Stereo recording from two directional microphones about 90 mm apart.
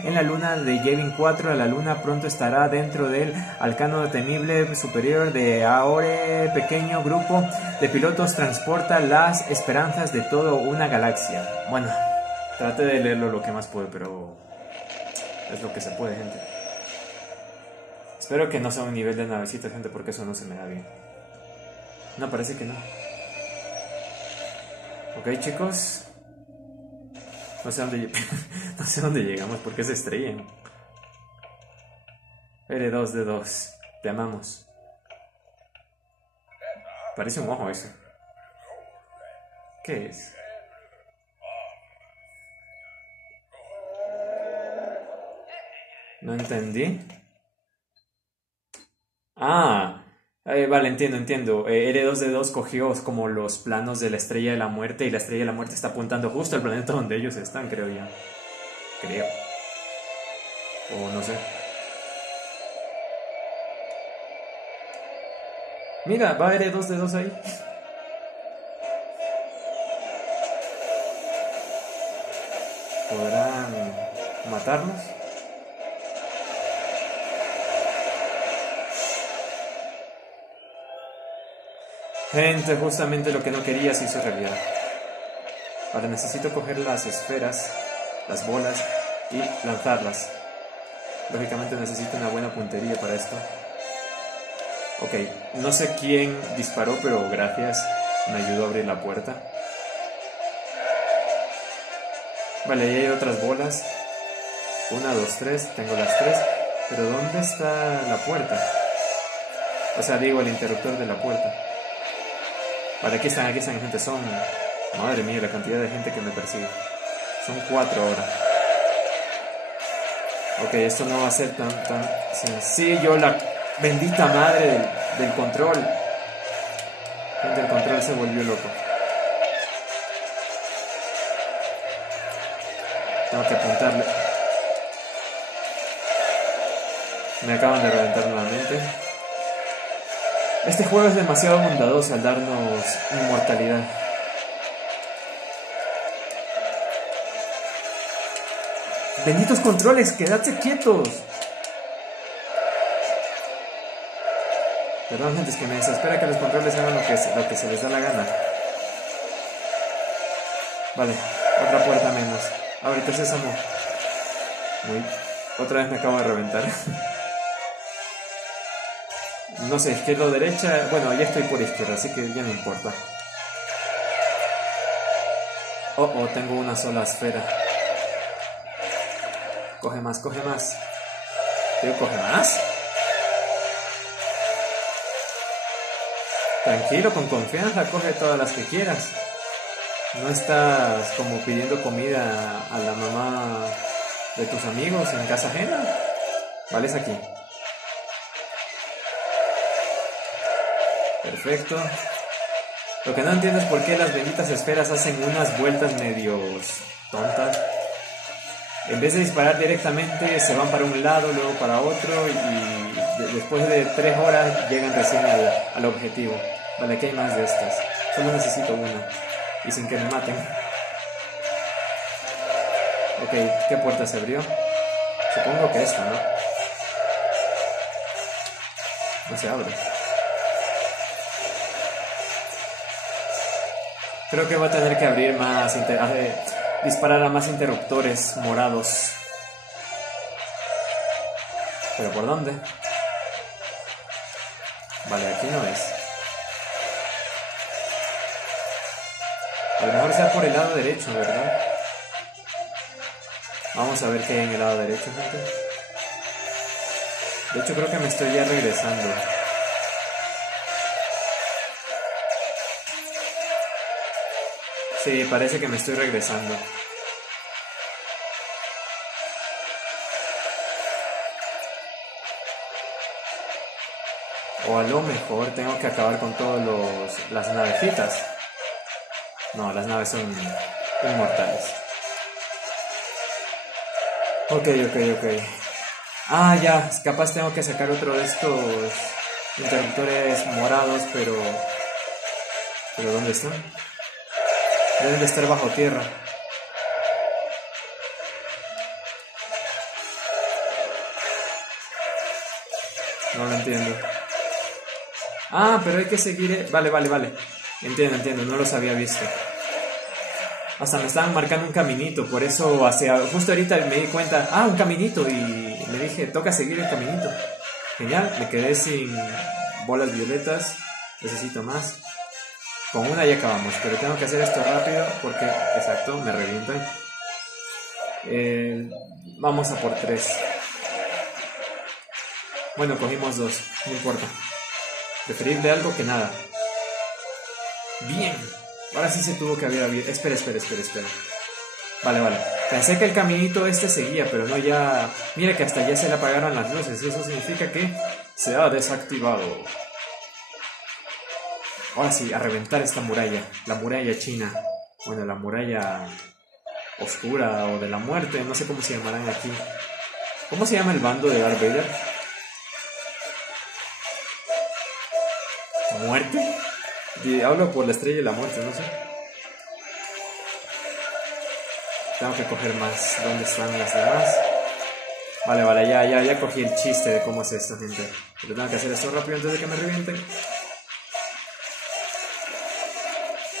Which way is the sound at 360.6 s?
30° right (ahead or behind).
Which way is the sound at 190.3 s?
25° right (ahead or behind).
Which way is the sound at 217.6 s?
30° right (ahead or behind).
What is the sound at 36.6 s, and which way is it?
Chuckle, 20° right (ahead or behind).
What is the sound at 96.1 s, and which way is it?
A man's voice, 25° right (ahead or behind).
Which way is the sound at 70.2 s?
20° right (ahead or behind).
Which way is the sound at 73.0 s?
25° right (ahead or behind).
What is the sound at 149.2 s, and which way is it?
Speech, 30° right (ahead or behind).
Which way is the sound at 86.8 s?
35° right (ahead or behind).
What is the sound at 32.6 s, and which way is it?
Speech, 25° right (ahead or behind).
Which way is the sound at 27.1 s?
25° right (ahead or behind).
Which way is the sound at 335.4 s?
25° right (ahead or behind).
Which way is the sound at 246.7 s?
20° right (ahead or behind).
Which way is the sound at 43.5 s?
25° right (ahead or behind).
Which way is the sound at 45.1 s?
20° right (ahead or behind).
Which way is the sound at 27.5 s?
25° right (ahead or behind).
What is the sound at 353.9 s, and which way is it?
Speech, 30° right (ahead or behind).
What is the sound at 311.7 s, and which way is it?
Speech, 25° right (ahead or behind).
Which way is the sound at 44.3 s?
20° right (ahead or behind).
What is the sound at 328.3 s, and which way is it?
Speech, 25° right (ahead or behind).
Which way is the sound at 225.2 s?
25° right (ahead or behind).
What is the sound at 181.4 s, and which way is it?
Music, 20° right (ahead or behind).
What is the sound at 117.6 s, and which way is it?
Speech, 20° right (ahead or behind).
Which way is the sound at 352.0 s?
20° right (ahead or behind).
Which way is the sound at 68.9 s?
25° right (ahead or behind).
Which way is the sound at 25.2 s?
25° right (ahead or behind).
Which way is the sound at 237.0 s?
30° right (ahead or behind).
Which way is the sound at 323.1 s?
30° right (ahead or behind).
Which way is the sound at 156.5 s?
25° right (ahead or behind).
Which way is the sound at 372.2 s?
20° right (ahead or behind).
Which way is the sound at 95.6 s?
30° right (ahead or behind).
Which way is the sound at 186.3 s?
20° right (ahead or behind).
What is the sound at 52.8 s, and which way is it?
Speech, 45° right (ahead or behind).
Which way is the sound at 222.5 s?
25° right (ahead or behind).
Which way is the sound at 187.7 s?
25° right (ahead or behind).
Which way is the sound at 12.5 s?
20° right (ahead or behind).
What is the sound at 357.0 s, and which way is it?
Speech, 30° right (ahead or behind).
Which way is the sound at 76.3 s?
25° right (ahead or behind).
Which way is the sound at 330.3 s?
25° right (ahead or behind).